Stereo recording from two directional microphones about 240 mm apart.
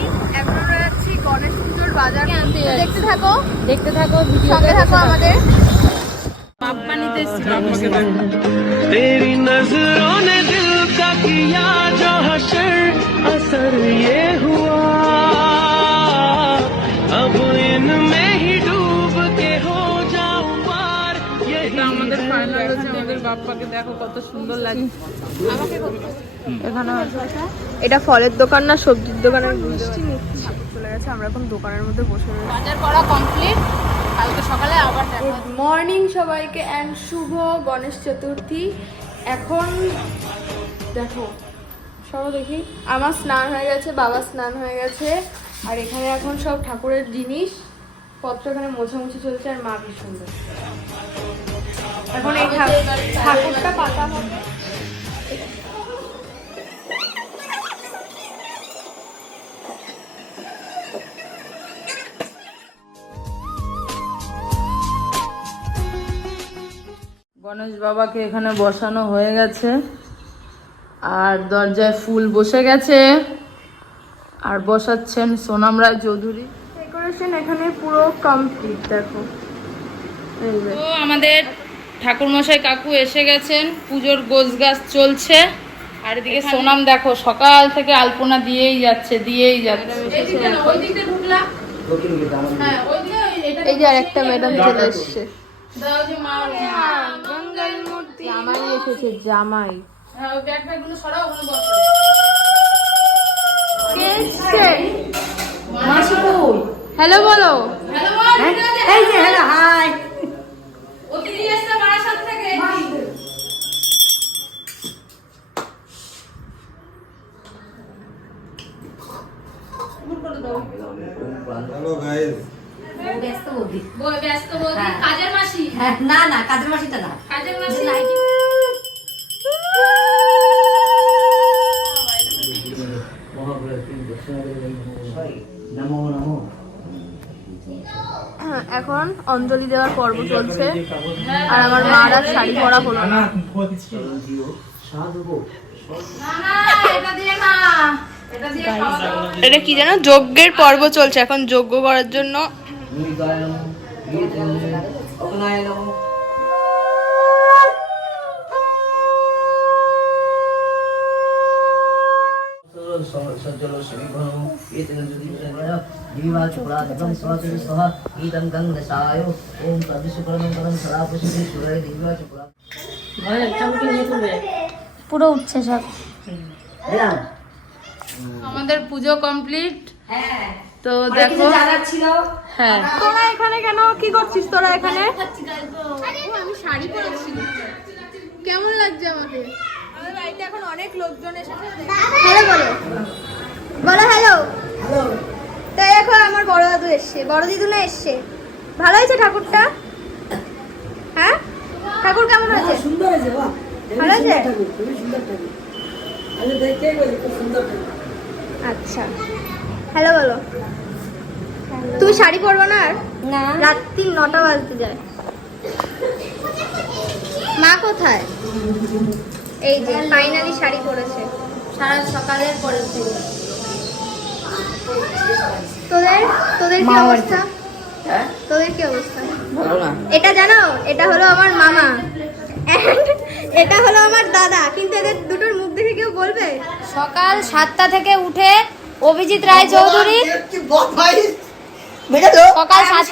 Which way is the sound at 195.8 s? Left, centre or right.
Centre.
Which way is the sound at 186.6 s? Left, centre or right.
Centre.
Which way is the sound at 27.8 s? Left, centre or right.
Centre.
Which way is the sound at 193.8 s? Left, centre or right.
Centre.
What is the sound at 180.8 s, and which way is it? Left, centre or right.
Speech, centre.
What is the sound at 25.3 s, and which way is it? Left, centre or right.
Speech, centre.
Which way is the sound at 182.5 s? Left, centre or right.
Right.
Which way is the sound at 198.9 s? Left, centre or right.
Centre.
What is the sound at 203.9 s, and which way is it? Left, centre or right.
A woman's voice, centre.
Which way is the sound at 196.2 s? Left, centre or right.
Centre.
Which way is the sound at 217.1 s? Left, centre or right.
Centre.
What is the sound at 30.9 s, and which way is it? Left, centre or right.
Speech, centre.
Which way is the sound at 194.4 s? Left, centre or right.
Centre.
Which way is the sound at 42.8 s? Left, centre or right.
Centre.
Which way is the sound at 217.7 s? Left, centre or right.
Right.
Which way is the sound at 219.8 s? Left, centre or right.
Centre.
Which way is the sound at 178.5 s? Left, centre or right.
Centre.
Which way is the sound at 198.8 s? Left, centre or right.
Centre.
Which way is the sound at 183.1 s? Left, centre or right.
Centre.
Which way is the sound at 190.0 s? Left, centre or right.
Centre.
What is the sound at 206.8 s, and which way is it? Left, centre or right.
A child's voice, centre.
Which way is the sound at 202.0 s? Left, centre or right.
Centre.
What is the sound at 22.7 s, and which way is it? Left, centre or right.
Speech, centre.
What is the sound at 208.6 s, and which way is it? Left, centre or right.
A child's voice, centre.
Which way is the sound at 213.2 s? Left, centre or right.
Centre.